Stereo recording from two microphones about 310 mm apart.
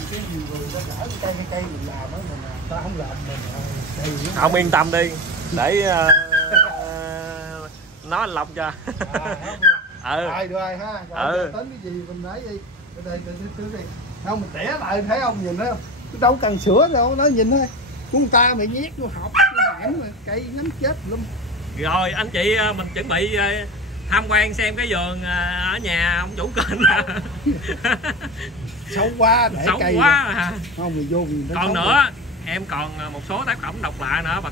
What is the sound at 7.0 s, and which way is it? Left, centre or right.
Insect, centre.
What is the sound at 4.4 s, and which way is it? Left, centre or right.
Speech, centre.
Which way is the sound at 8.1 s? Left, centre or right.
Centre.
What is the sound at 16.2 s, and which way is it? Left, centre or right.
Speech, centre.